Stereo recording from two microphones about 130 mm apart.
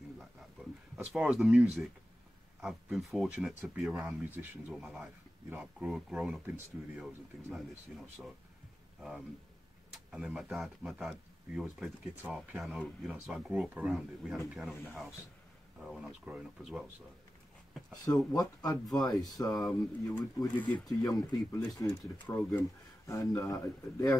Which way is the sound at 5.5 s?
10° right (ahead or behind).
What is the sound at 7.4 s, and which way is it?
Speech, centre (ahead or behind).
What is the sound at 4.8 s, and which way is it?
Speech, centre (ahead or behind).